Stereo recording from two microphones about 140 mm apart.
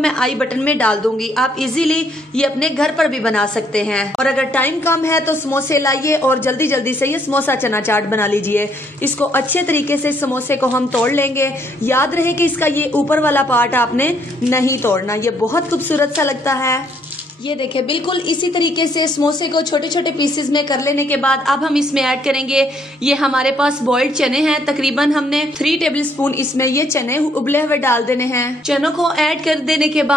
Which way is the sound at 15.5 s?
20° left (ahead or behind).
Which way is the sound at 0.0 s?
5° left (ahead or behind).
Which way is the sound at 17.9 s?
35° left (ahead or behind).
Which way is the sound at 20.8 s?
20° left (ahead or behind).